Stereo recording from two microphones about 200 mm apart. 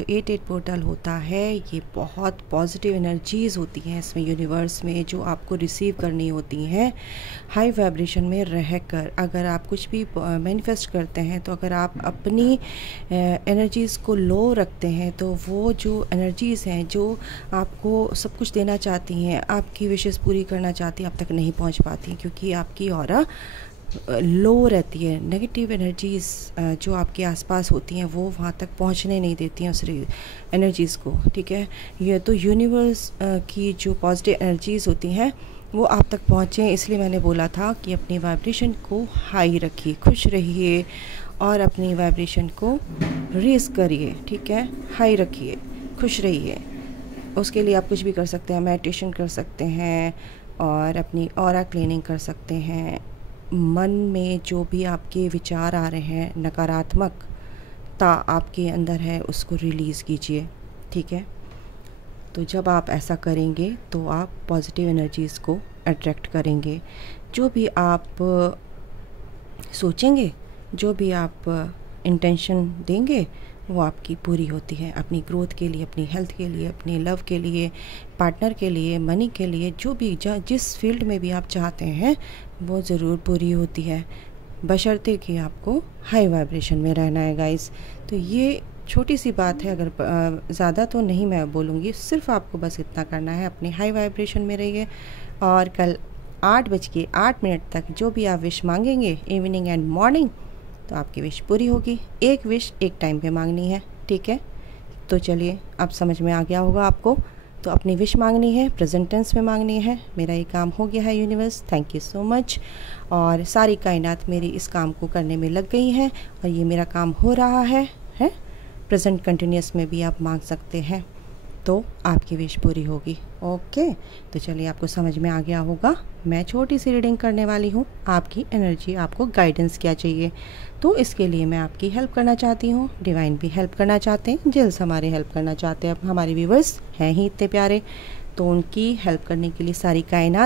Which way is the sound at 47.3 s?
45° right (ahead or behind).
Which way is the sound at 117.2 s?
40° right (ahead or behind).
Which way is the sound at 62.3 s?
50° right (ahead or behind).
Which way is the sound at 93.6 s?
45° right (ahead or behind).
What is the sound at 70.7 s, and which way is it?
A woman's voice, 55° right (ahead or behind).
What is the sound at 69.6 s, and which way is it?
A woman's voice, 55° right (ahead or behind).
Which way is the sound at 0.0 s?
45° right (ahead or behind).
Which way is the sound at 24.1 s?
45° right (ahead or behind).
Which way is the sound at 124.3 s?
40° right (ahead or behind).